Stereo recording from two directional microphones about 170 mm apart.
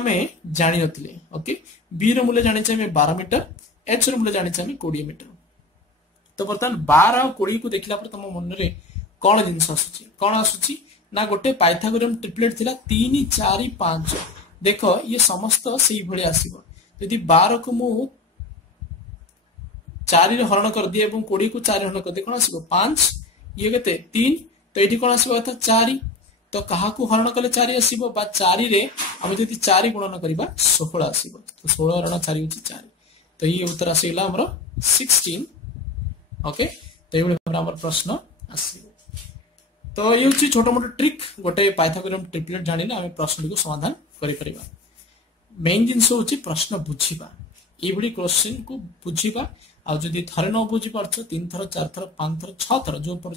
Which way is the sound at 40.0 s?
30° left (ahead or behind).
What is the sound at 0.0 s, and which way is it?
Speech, 45° left (ahead or behind).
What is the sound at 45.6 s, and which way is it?
Speech, 35° left (ahead or behind).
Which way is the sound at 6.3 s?
20° left (ahead or behind).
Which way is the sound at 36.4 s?
30° left (ahead or behind).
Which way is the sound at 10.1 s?
35° left (ahead or behind).